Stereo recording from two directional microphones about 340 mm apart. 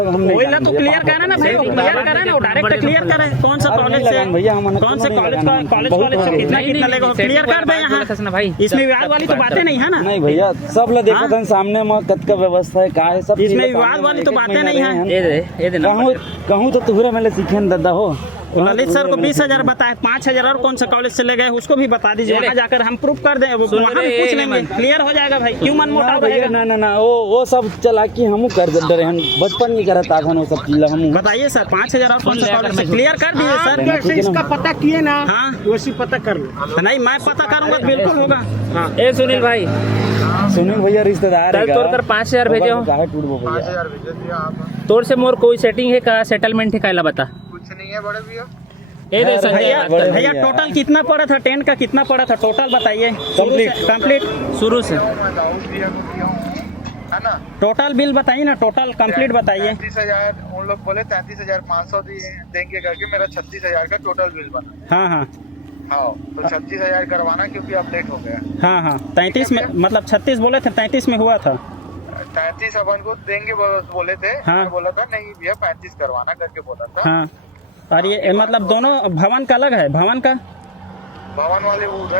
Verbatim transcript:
ओइला तो क्लियर करा ना भाई, वो क्लियर करा ना, वो डायरेक्ट क्लियर करे कौन सा कॉलेज से कौन से कॉलेज का कॉलेज कॉलेज से कितना कितना लेगा क्लियर कर दे यहाँ भाई। इसमें विवाद वाली तो बातें नहीं है ना। नहीं भैया सब लोग देखो था सामने में कत का व्यवस्था है का है सब, इसमें विवाद वाली तो बातें नहीं है। कहूँ कहूँ तो तुहरे मेले सीखे दादा हो। ललित सर को बीस हजार बताए, पाँच हजार और कौन सा कॉलेज से ले गए उसको भी बता दीजिए, वहाँ जाकर हम प्रूफ कर दें, वहाँ भी पूछ लेंगे, क्लियर हो जाएगा भाई। क्यों मन मोटाव रहेगा? ना ना ना वो वो सब चला कि हम कर देते रहे, हम बचपन की करता था वो सब चीज। हम बताइए सर पाँच हजार और कौन सा कॉलेज से क्लियर कर दीजिए सर। वैसे इसका पता किए ना, हाँ वैसे पता कर लो। नहीं मैं पता करूँगा बिल्कुल होगा। हाँ ए सुनील भाई, सुनील भैया रिश्तेदार है, तोड़कर पाँच हजार भेजे हो, तोड़ से मोर कोई सेटिंग है का सेटलमेंट है का बता? नहीं है बड़े भैया। ए दे भैया भैया टोटल कितना पड़ा था, टेंट का कितना पड़ा था टोटल बताइए। कंप्लीट कंप्लीट शुरू से है ना, टोटल बिल बताइए ना, टोटल कंप्लीट बताइए। तैंतीस हजार उन लोग बोले तैंतीस हजार पाँच सौ देंगे करके, मेरा छत्तीस हजार का टोटल बिल बना। हाँ हाँ हाँ तो छत्तीस हजार करवाना क्योंकि अब लेट हो गया। हाँ हाँ तैंतीस में मतलब छत्तीस बोले थे, तैंतीस में हुआ था। तैंतीस अपन को देंगे बोले थे। हाँ बोला था नहीं भैया पैंतीस करवाना करके बोला था। हाँ और ये मतलब दोनों भवन का अलग है, भवन का भवन वाले वो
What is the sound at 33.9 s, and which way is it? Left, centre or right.
Speech, centre.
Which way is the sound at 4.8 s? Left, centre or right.
Left.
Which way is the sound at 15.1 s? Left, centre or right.
Centre.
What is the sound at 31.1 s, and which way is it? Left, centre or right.
Speech, left.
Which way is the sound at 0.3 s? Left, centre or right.
Left.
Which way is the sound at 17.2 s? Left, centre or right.
Centre.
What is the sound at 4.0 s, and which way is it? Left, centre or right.
Speech, left.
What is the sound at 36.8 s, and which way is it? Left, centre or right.
Speech, left.